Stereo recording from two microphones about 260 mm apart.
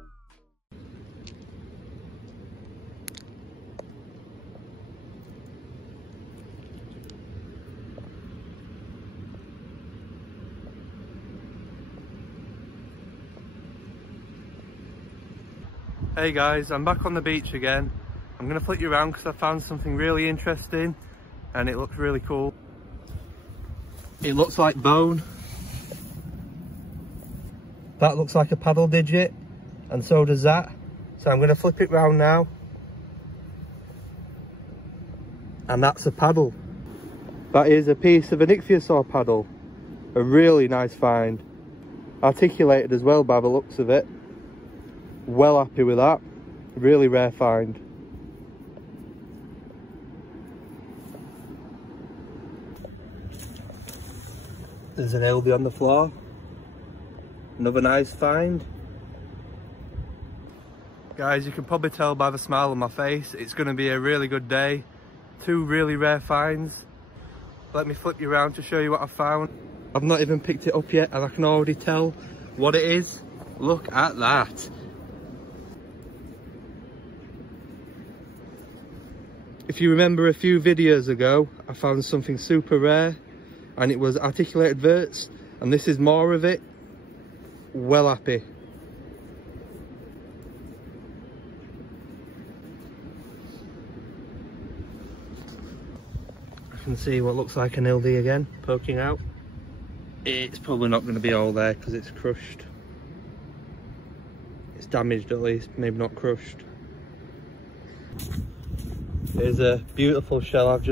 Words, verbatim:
Hey guys, I'm back on the beach again. I'm going to flick you around because I found something really interesting and it looks really cool. It looks like bone. That looks like a paddle digit and so does that. So I'm going to flip it round now. And that's a paddle. That is a piece of an ichthyosaur paddle. A really nice find. Articulated as well by the looks of it. Well happy with that. Really rare find. There's an Elby on the floor. Another nice find. Guys, you can probably tell by the smile on my face, it's going to be a really good day. Two really rare finds. Let me flip you around to show you what I found. I've not even picked it up yet and I can already tell what it is. Look at that. If you remember a few videos ago, I found something super rare and it was articulated verts, and this is more of it. Well happy. I can see what looks like an Elby again poking out. It's probably not going to be all there because it's crushed. It's damaged at least, maybe not crushed. Here's a beautiful shell I've just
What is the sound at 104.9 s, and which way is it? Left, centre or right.
Speech, centre.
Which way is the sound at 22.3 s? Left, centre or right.
Centre.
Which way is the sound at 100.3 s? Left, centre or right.
Centre.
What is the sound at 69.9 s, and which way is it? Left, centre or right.
A man's voice, centre.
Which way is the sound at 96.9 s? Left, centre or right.
Centre.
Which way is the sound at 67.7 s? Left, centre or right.
Centre.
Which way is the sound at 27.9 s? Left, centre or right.
Centre.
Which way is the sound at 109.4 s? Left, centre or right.
Centre.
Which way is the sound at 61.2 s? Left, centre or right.
Centre.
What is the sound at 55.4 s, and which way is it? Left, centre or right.
Speech, left.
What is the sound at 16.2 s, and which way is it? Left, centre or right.
Speech, centre.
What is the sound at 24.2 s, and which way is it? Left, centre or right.
A man's voice, centre.